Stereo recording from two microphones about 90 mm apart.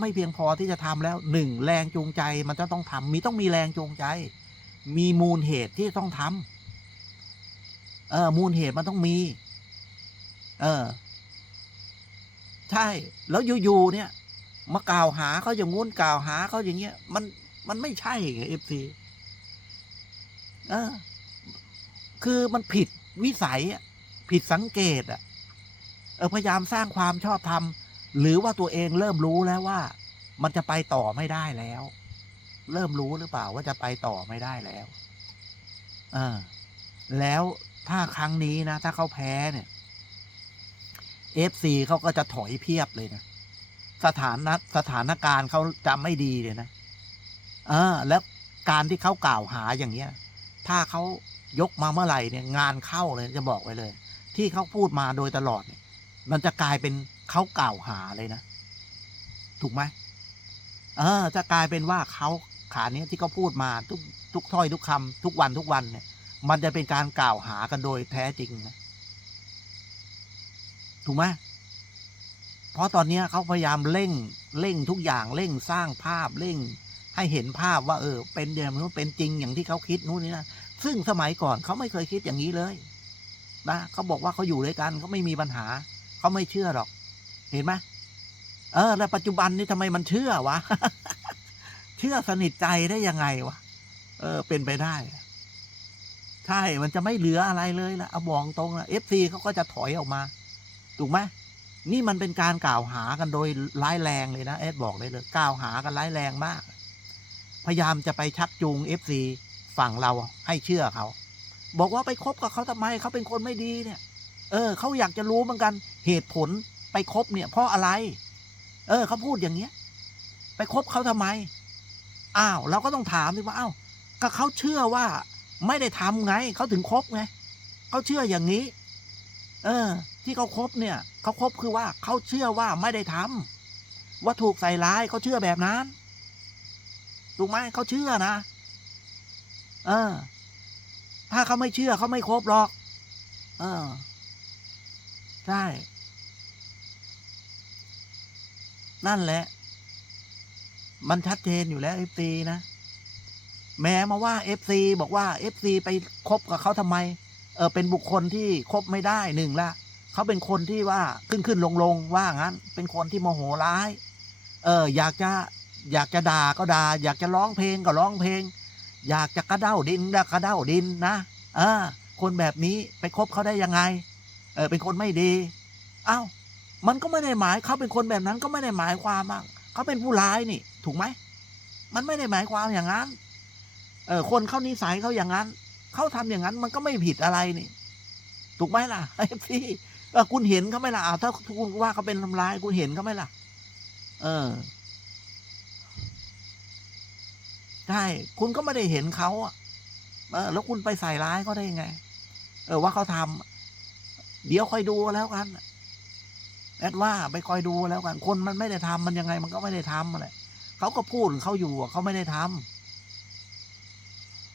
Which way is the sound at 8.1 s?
20° right (ahead or behind).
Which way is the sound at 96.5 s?
20° right (ahead or behind).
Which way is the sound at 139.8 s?
15° right (ahead or behind).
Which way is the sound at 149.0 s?
20° right (ahead or behind).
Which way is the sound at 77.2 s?
15° right (ahead or behind).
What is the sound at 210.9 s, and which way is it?
Speech, centre (ahead or behind).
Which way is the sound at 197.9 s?
20° right (ahead or behind).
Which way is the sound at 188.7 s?
15° right (ahead or behind).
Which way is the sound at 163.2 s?
25° right (ahead or behind).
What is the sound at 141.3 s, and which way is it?
Cricket, 15° right (ahead or behind).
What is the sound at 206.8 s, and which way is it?
Speech, 15° right (ahead or behind).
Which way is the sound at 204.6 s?
10° right (ahead or behind).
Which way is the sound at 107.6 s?
15° right (ahead or behind).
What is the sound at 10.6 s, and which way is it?
Hoot, 15° right (ahead or behind).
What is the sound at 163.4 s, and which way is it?
Speech, 10° right (ahead or behind).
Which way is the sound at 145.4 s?
20° right (ahead or behind).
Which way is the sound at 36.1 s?
20° right (ahead or behind).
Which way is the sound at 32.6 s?
20° right (ahead or behind).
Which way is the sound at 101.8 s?
20° right (ahead or behind).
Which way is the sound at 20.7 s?
20° right (ahead or behind).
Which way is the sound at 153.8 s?
15° right (ahead or behind).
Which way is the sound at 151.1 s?
15° right (ahead or behind).